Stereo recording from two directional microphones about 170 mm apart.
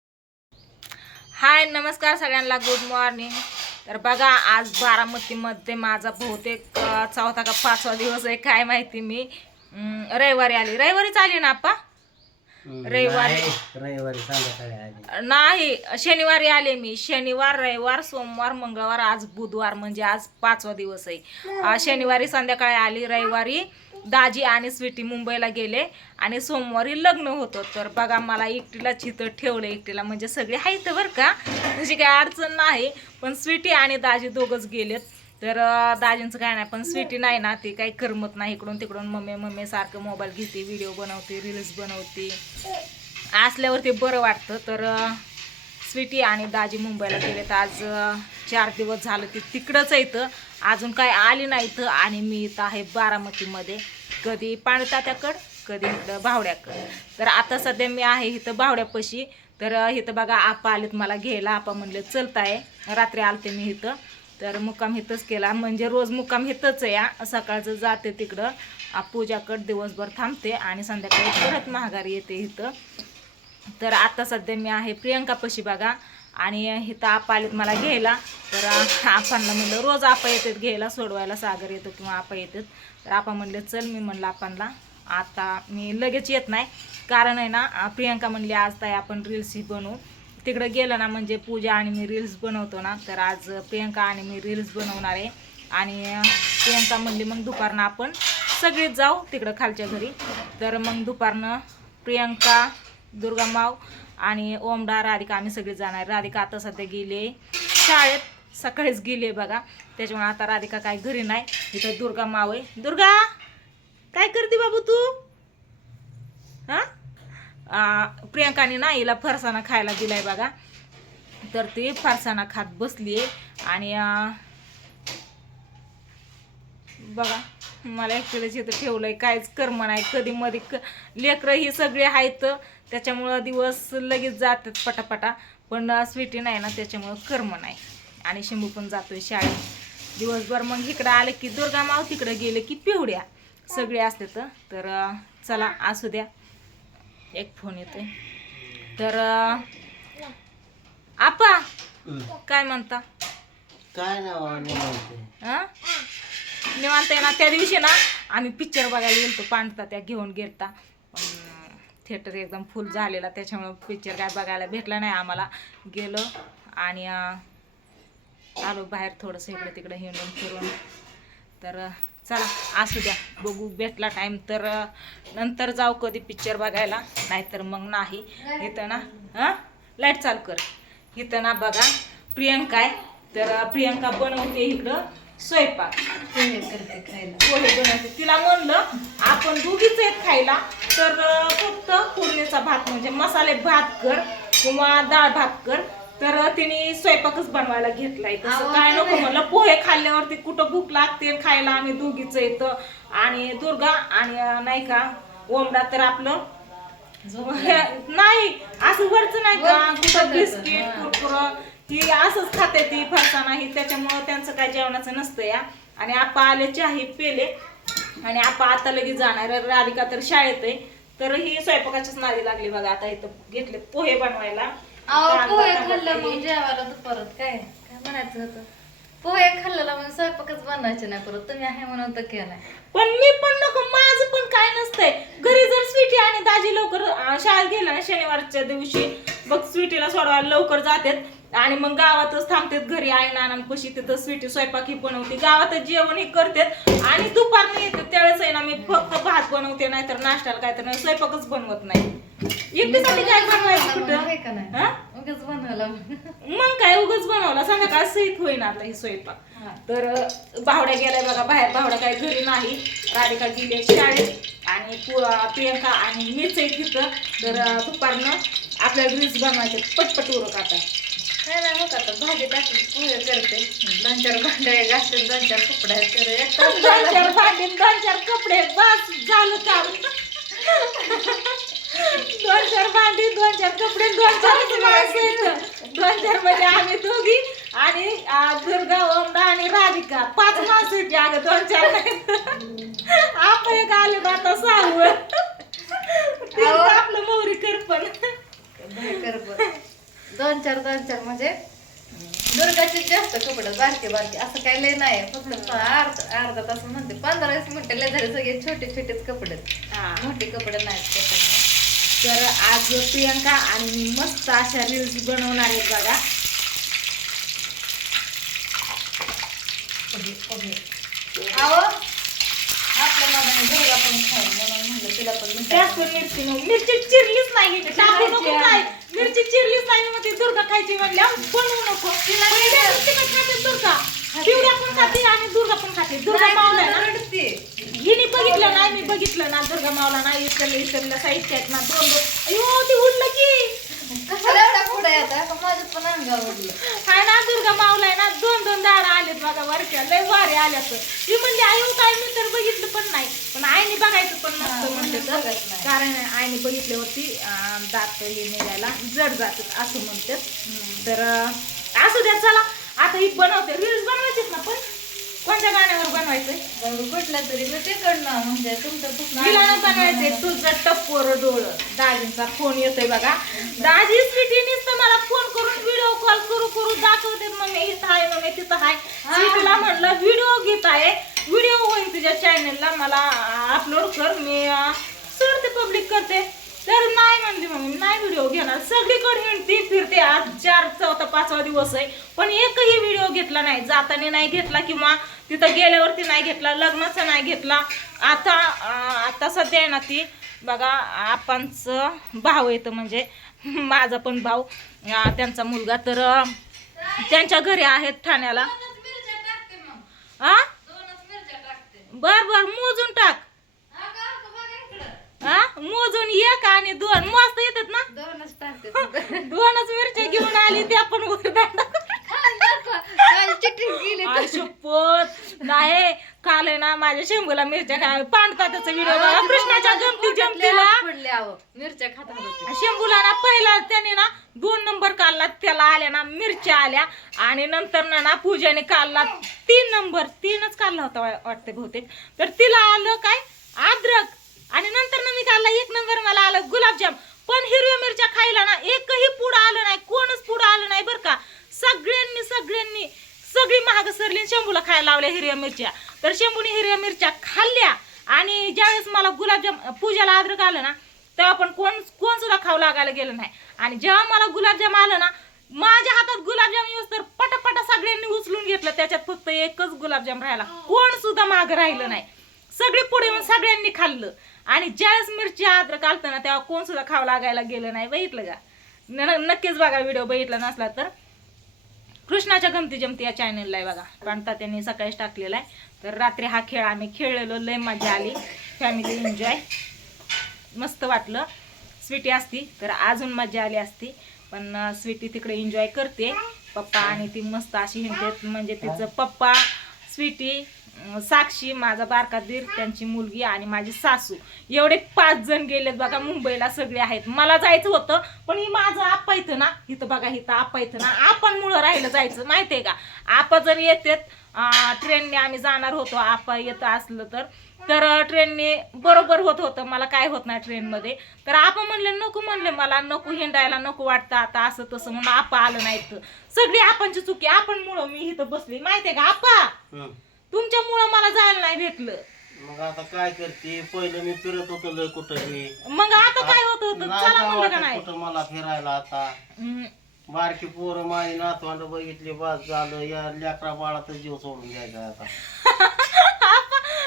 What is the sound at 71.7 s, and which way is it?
A woman's voice, 15° right (ahead or behind).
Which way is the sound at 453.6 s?
5° right (ahead or behind).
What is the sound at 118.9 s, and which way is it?
Speech, 10° right (ahead or behind).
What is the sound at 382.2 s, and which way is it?
Stir, 10° right (ahead or behind).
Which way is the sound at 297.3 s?
30° right (ahead or behind).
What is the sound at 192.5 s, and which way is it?
A woman's voice, 15° right (ahead or behind).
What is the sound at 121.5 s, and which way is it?
Speech, 10° right (ahead or behind).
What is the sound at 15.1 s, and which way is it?
A woman's voice, 5° right (ahead or behind).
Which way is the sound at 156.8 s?
10° right (ahead or behind).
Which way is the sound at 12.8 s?
5° right (ahead or behind).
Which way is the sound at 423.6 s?
60° left (ahead or behind).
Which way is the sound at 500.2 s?
10° right (ahead or behind).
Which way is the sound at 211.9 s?
15° right (ahead or behind).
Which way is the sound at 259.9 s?
15° right (ahead or behind).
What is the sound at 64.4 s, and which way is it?
Speech, 10° right (ahead or behind).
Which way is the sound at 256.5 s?
15° right (ahead or behind).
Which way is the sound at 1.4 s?
Centre (ahead or behind).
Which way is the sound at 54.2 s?
5° right (ahead or behind).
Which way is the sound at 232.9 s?
10° right (ahead or behind).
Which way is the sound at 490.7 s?
10° right (ahead or behind).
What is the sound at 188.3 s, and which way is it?
A woman's voice, 15° right (ahead or behind).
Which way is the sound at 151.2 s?
10° right (ahead or behind).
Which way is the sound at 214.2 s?
10° right (ahead or behind).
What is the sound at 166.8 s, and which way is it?
A woman's voice, 15° right (ahead or behind).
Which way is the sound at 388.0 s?
10° right (ahead or behind).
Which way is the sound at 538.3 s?
20° left (ahead or behind).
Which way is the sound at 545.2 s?
15° right (ahead or behind).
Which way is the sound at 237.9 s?
10° right (ahead or behind).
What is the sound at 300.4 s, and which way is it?
A woman's voice, 20° left (ahead or behind).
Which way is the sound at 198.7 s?
15° right (ahead or behind).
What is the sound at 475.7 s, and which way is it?
A woman's voice, 10° right (ahead or behind).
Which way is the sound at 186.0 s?
Centre (ahead or behind).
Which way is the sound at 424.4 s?
10° right (ahead or behind).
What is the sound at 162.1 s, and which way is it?
Speech, 10° right (ahead or behind).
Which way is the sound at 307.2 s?
20° left (ahead or behind).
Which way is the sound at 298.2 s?
25° right (ahead or behind).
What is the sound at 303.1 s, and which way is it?
A woman's voice, 25° left (ahead or behind).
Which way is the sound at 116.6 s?
15° right (ahead or behind).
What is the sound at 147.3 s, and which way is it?
Speech, 5° right (ahead or behind).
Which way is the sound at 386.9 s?
10° right (ahead or behind).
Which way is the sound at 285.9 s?
15° right (ahead or behind).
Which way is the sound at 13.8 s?
5° left (ahead or behind).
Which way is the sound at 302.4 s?
40° left (ahead or behind).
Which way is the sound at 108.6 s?
10° right (ahead or behind).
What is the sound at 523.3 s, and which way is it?
A woman's voice, 10° right (ahead or behind).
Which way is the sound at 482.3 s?
10° right (ahead or behind).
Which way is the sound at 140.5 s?
10° right (ahead or behind).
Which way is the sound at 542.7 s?
20° left (ahead or behind).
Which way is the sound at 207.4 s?
15° right (ahead or behind).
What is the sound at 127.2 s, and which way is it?
Speech, 10° right (ahead or behind).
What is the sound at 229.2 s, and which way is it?
A woman's voice, 10° left (ahead or behind).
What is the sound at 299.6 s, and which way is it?
Speech, 15° right (ahead or behind).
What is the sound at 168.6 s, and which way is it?
A woman's voice, 15° right (ahead or behind).